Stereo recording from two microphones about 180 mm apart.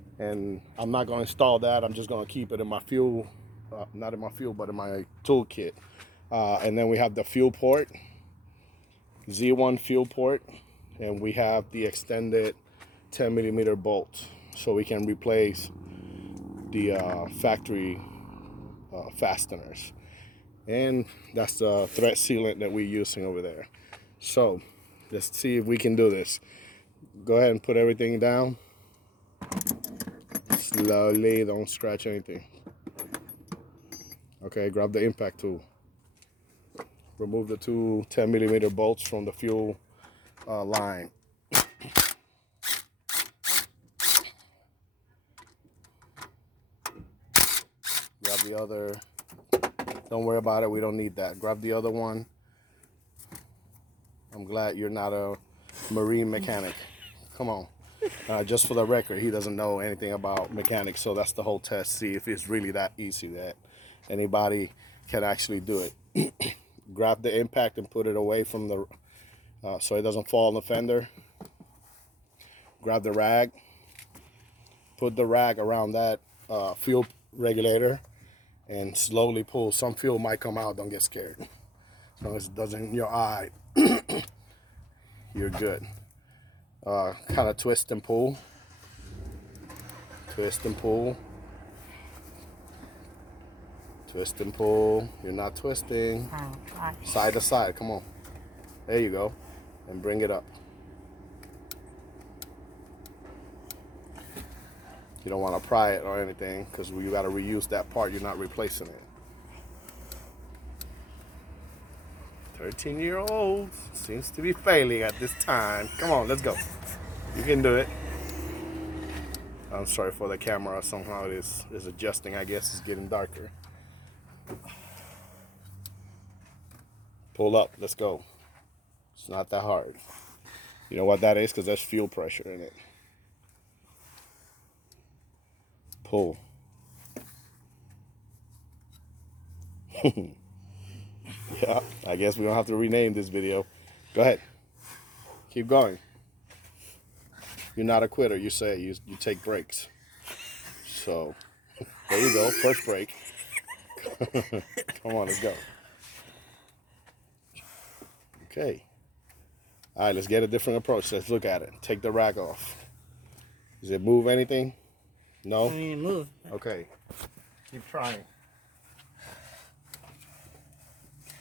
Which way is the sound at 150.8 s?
50° left (ahead or behind).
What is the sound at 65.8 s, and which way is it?
Speech, 40° left (ahead or behind).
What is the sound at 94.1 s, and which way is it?
Speech, 25° left (ahead or behind).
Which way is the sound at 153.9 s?
50° left (ahead or behind).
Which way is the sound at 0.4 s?
30° right (ahead or behind).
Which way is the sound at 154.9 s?
40° left (ahead or behind).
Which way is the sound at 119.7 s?
15° left (ahead or behind).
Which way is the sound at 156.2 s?
10° right (ahead or behind).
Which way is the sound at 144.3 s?
10° right (ahead or behind).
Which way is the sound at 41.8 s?
40° left (ahead or behind).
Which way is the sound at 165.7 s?
45° right (ahead or behind).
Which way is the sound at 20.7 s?
60° left (ahead or behind).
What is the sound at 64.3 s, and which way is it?
Speech, 30° left (ahead or behind).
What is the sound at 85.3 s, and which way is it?
Speech, 20° left (ahead or behind).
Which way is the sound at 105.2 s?
20° left (ahead or behind).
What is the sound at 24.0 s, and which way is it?
Speech, 60° left (ahead or behind).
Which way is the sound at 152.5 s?
50° left (ahead or behind).